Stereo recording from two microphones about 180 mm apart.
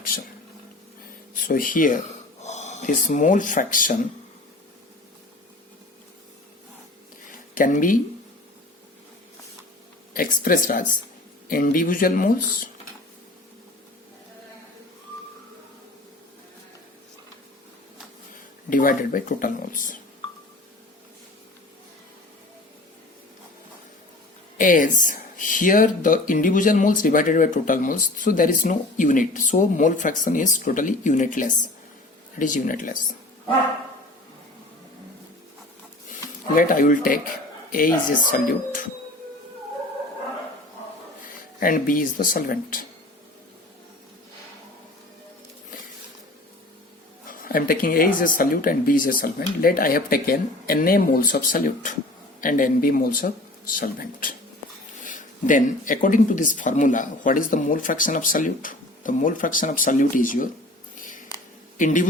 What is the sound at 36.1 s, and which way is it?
Music, 50° left (ahead or behind).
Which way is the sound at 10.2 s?
50° left (ahead or behind).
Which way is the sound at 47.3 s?
50° left (ahead or behind).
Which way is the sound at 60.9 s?
45° left (ahead or behind).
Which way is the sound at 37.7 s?
50° left (ahead or behind).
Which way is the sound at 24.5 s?
45° left (ahead or behind).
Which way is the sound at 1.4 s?
50° left (ahead or behind).